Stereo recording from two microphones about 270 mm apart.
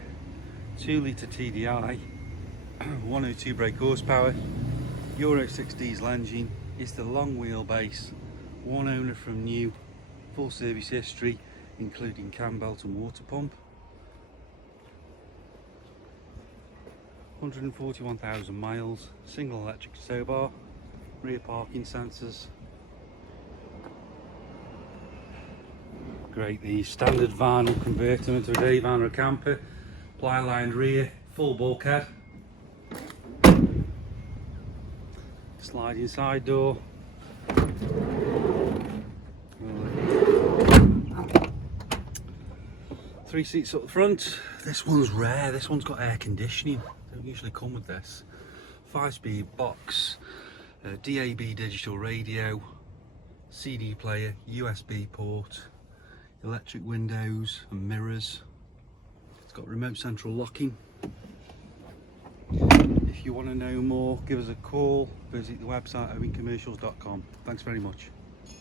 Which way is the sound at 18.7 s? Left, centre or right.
Centre.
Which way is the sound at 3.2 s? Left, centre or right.
Centre.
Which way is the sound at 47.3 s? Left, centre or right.
Centre.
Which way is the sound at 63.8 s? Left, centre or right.
Right.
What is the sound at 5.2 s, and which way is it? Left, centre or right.
Speech, centre.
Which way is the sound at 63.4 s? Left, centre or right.
Centre.